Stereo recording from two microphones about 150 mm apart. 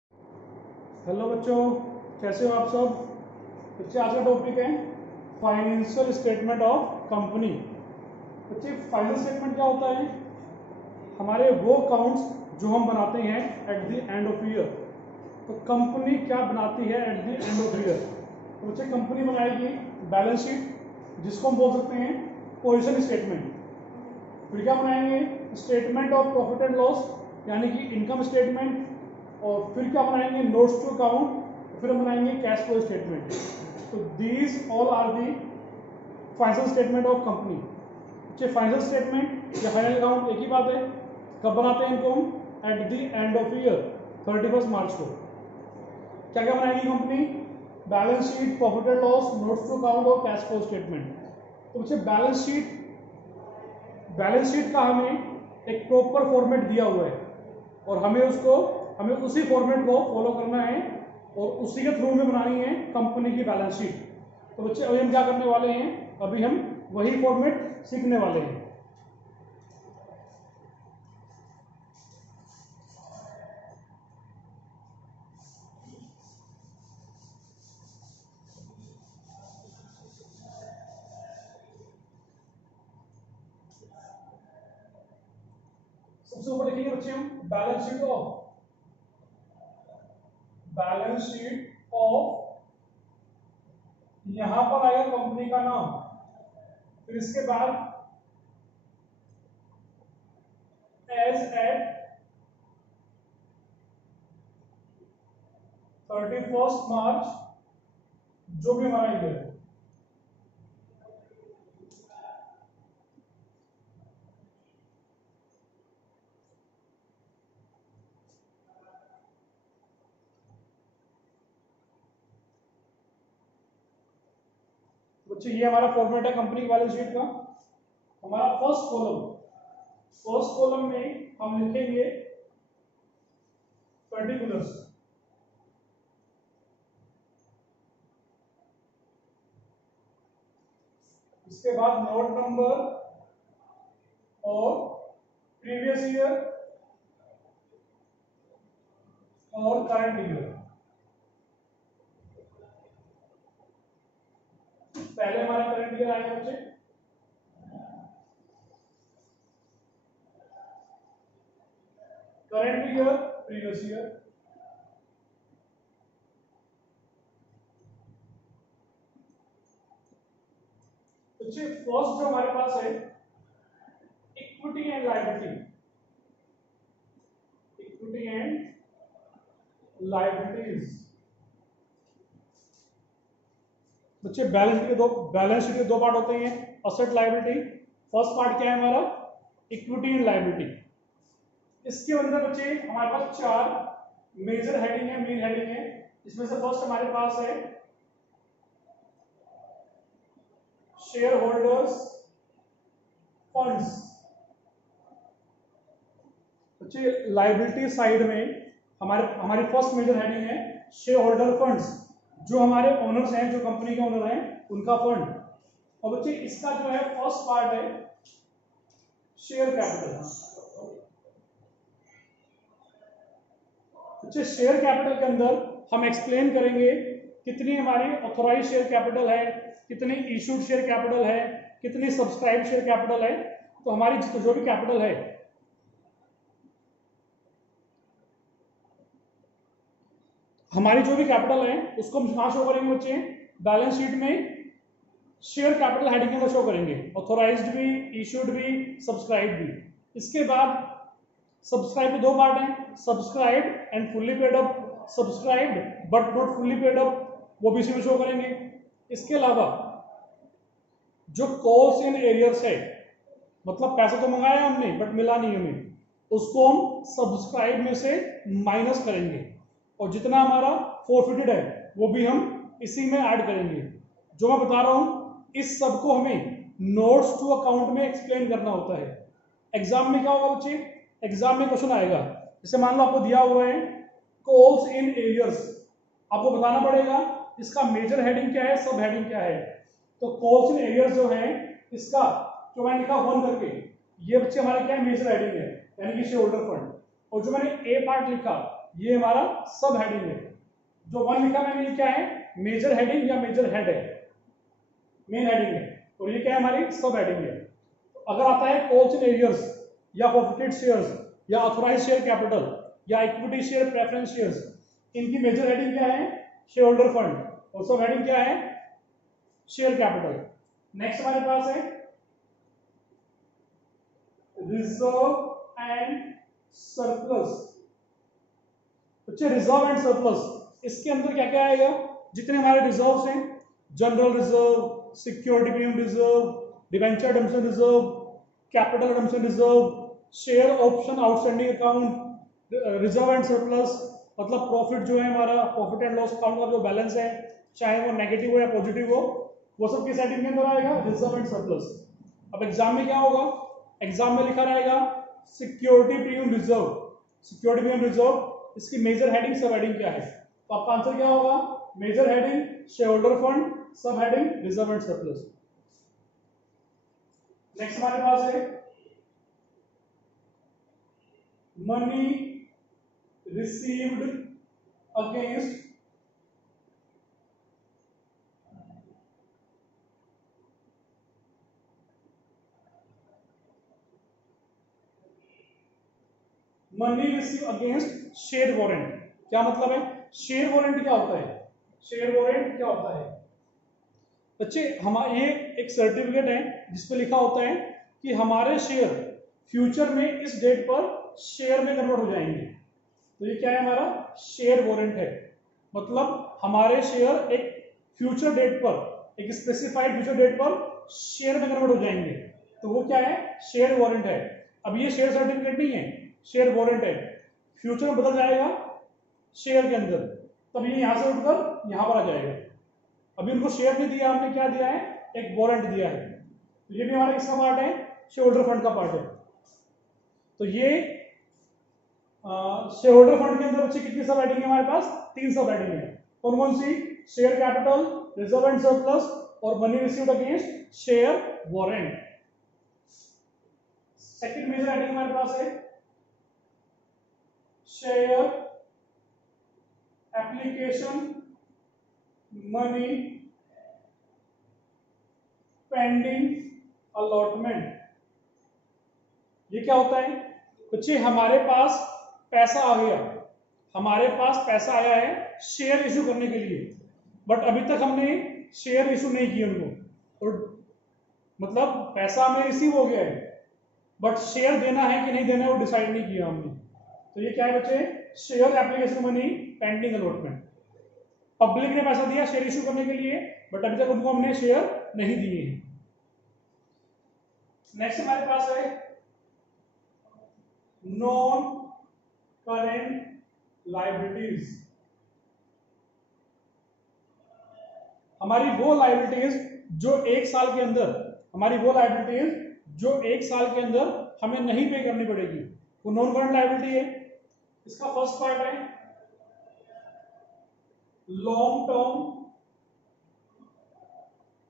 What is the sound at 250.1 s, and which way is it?
A man's voice, 35° left (ahead or behind).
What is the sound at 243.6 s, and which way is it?
A man's voice, 40° left (ahead or behind).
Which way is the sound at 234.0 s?
45° left (ahead or behind).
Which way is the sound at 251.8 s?
45° left (ahead or behind).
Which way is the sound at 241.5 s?
40° left (ahead or behind).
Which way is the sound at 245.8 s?
45° left (ahead or behind).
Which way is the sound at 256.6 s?
50° left (ahead or behind).